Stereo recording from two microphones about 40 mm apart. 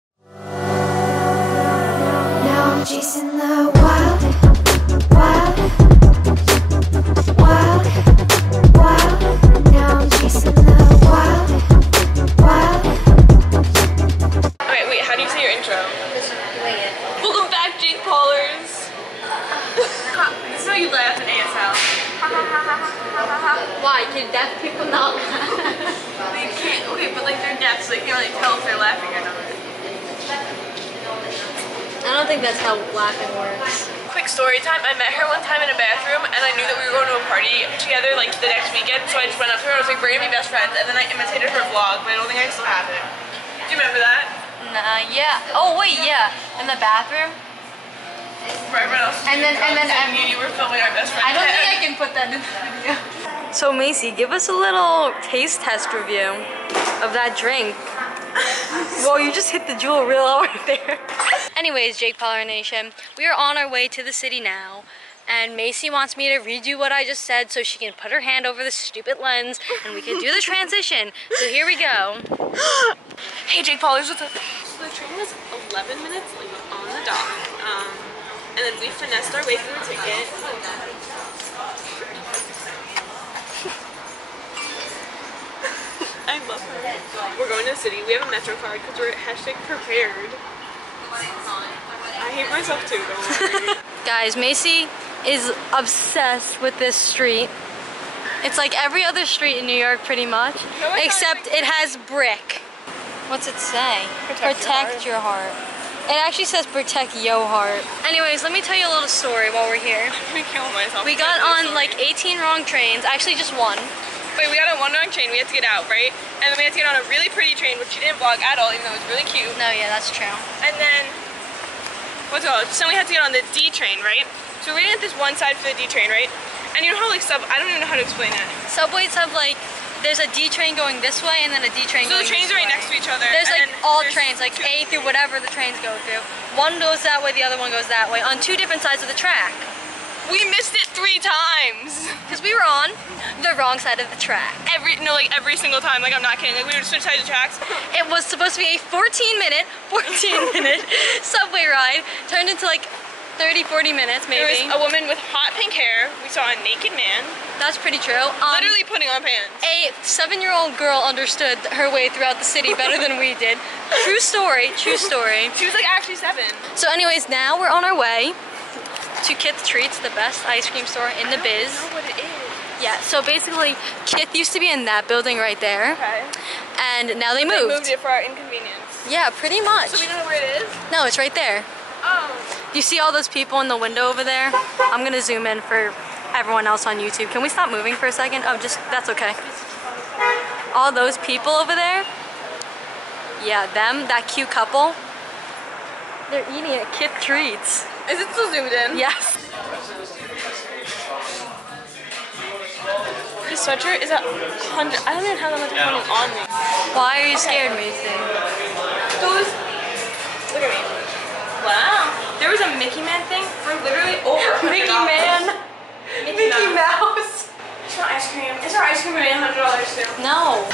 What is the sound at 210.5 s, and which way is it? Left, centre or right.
A woman's voice, centre.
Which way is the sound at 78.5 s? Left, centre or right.
Centre.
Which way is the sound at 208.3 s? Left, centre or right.
Centre.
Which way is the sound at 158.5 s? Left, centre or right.
Left.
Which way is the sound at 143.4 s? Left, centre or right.
Left.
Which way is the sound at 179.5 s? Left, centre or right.
Left.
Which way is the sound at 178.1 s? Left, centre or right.
Right.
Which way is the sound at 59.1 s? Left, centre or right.
Centre.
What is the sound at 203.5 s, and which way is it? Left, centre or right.
A woman's voice, centre.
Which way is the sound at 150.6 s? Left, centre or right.
Centre.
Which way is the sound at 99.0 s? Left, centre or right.
Centre.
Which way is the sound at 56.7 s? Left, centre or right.
Centre.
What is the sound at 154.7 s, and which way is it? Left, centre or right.
Speech, centre.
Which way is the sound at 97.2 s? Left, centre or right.
Right.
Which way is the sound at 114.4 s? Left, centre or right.
Centre.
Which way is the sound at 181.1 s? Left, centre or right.
Centre.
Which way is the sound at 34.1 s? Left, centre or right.
Centre.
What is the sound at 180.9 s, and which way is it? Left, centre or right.
Speech, centre.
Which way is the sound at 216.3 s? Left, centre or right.
Right.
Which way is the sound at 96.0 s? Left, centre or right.
Right.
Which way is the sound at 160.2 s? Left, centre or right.
Centre.